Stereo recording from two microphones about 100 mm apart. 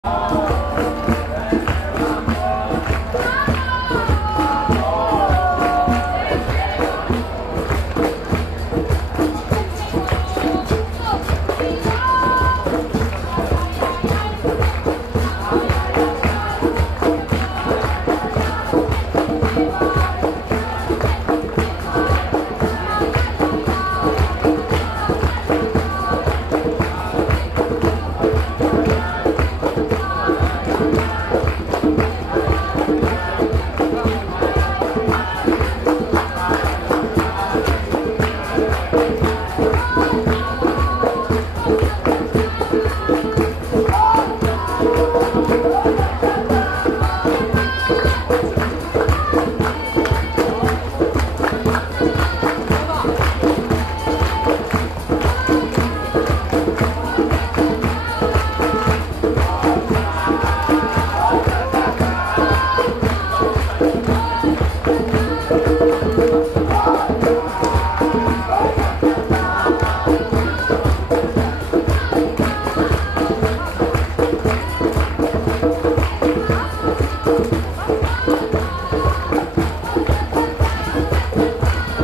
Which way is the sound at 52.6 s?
35° left (ahead or behind).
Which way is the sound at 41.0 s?
40° left (ahead or behind).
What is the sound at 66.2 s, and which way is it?
Music, 40° left (ahead or behind).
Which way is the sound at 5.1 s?
35° left (ahead or behind).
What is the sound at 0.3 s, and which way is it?
Music, 35° left (ahead or behind).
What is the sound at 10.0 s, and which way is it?
Music, 40° left (ahead or behind).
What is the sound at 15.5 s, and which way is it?
Music, 40° left (ahead or behind).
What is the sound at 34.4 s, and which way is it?
Music, 40° left (ahead or behind).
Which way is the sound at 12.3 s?
40° left (ahead or behind).